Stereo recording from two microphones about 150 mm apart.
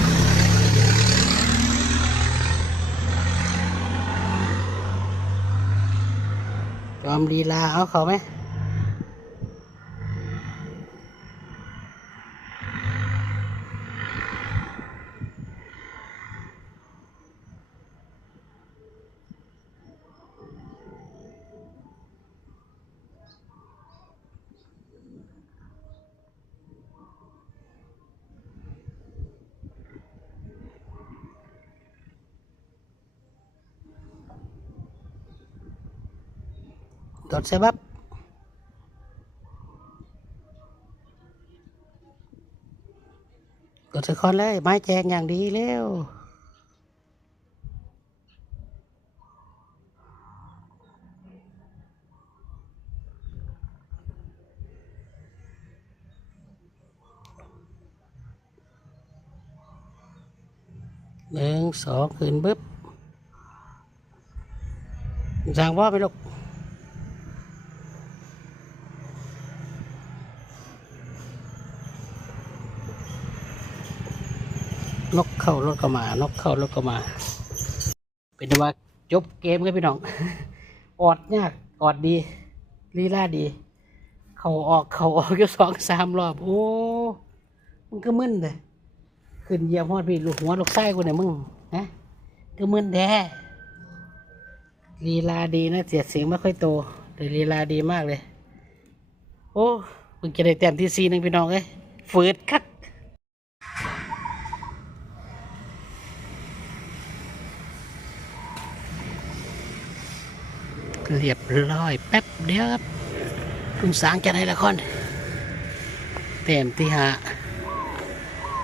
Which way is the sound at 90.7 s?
15° right (ahead or behind).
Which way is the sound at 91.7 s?
5° right (ahead or behind).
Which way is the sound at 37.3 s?
25° left (ahead or behind).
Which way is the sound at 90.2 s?
10° left (ahead or behind).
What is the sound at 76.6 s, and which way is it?
A man's voice, 5° left (ahead or behind).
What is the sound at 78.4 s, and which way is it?
A woman's voice, centre (ahead or behind).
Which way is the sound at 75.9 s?
25° left (ahead or behind).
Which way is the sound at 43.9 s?
25° left (ahead or behind).